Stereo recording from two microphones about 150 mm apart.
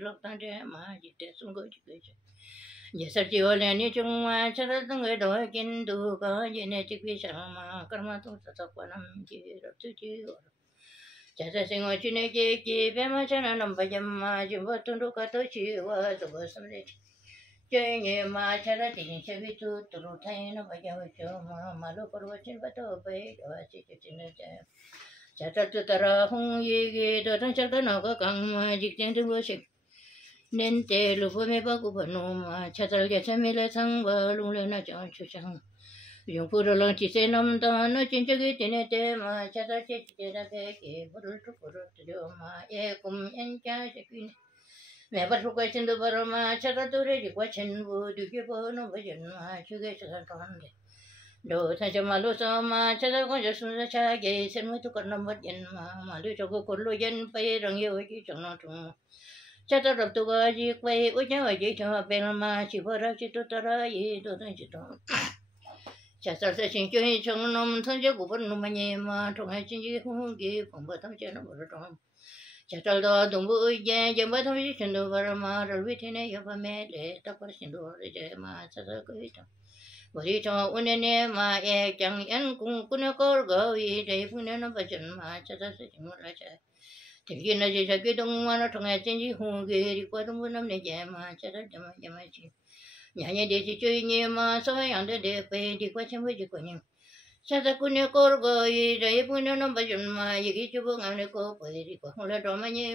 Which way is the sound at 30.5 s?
45° left (ahead or behind).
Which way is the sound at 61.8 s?
5° right (ahead or behind).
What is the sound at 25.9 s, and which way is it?
Mantra, 20° left (ahead or behind).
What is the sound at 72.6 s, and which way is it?
Speech, 5° right (ahead or behind).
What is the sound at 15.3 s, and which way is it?
Speech, 10° left (ahead or behind).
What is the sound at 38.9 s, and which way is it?
Mantra, 20° left (ahead or behind).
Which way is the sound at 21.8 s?
5° left (ahead or behind).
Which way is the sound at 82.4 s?
5° right (ahead or behind).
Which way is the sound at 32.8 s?
45° left (ahead or behind).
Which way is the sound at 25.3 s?
15° left (ahead or behind).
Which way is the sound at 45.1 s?
20° right (ahead or behind).